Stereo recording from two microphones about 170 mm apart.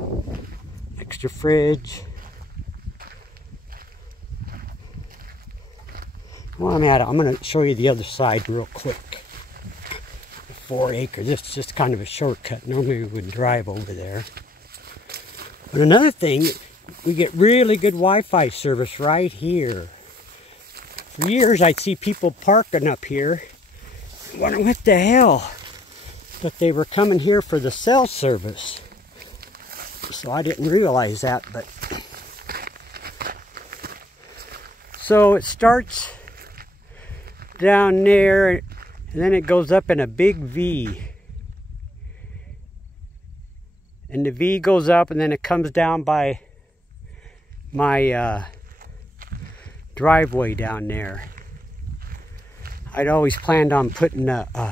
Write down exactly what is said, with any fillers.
Extra fridge. While I'm at it, I'm going to show you the other side real quick. Four acres. This is just kind of a shortcut. Normally we would drive over there. But another thing, we get really good Wi-Fi service right here. For years, I'd see people parking up here. I wonder what the hell, that they were coming here for the cell service. So I didn't realize that, but so it starts down there and then it goes up in a big V. And the V goes up and then it comes down by my uh, driveway down there. I'd always planned on putting a, a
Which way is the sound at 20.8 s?
65° right (ahead or behind).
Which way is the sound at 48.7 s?
55° right (ahead or behind).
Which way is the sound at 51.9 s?
55° right (ahead or behind).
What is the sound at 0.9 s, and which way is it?
Speech, 15° left (ahead or behind).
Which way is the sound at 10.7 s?
30° left (ahead or behind).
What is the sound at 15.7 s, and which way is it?
Speech, 30° left (ahead or behind).